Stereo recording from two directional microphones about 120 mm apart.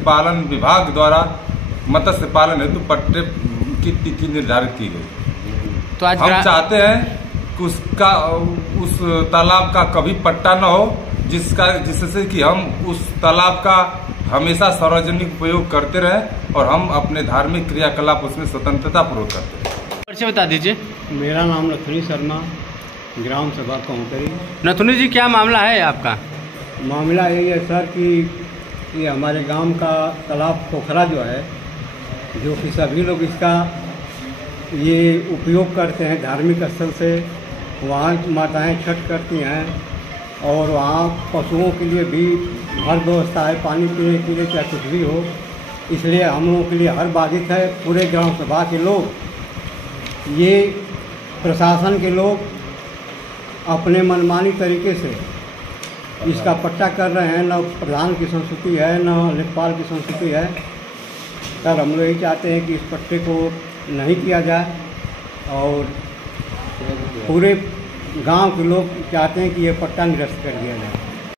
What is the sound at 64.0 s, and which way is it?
A man's voice, 30° left (ahead or behind).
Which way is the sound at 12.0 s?
15° left (ahead or behind).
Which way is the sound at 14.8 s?
Centre (ahead or behind).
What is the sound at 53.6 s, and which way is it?
A man's voice, 30° left (ahead or behind).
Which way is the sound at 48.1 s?
25° left (ahead or behind).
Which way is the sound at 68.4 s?
25° left (ahead or behind).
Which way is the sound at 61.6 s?
20° left (ahead or behind).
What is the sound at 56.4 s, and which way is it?
A man's voice, 20° left (ahead or behind).